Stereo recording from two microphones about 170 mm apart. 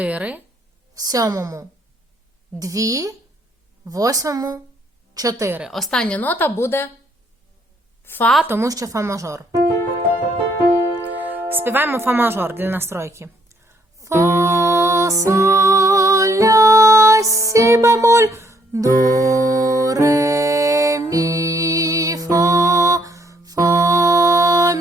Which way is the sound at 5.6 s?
Centre (ahead or behind).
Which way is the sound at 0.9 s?
20° right (ahead or behind).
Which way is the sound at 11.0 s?
10° right (ahead or behind).